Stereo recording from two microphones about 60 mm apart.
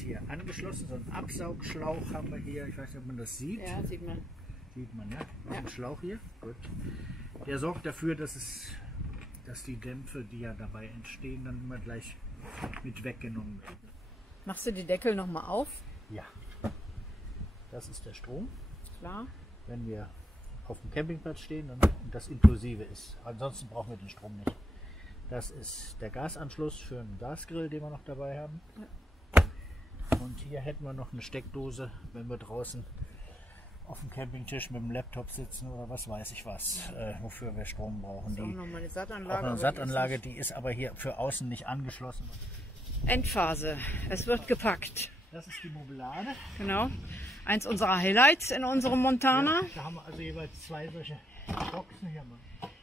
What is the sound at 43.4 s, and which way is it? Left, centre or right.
Speech, left.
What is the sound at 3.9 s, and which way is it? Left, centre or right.
Speech, left.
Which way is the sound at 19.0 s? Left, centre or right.
Left.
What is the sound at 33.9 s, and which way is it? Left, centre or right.
Speech, left.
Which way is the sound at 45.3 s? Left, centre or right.
Centre.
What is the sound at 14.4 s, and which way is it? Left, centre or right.
Speech, left.